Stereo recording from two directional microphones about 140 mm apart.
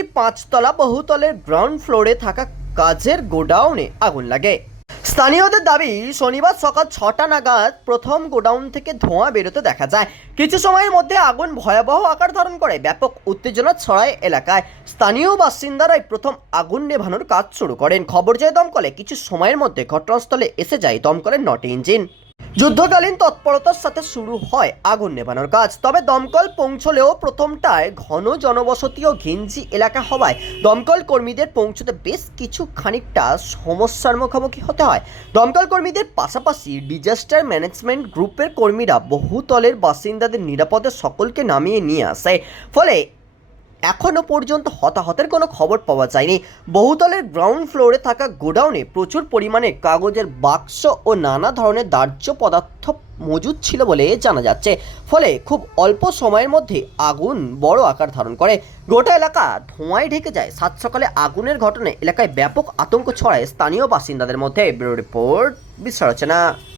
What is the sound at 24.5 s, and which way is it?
A woman's voice, 25° right (ahead or behind).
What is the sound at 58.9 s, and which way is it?
Speech, 20° right (ahead or behind).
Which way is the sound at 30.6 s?
35° right (ahead or behind).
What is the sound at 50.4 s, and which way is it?
A woman's voice, 25° right (ahead or behind).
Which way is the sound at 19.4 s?
35° right (ahead or behind).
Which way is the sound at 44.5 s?
25° right (ahead or behind).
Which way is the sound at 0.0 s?
25° right (ahead or behind).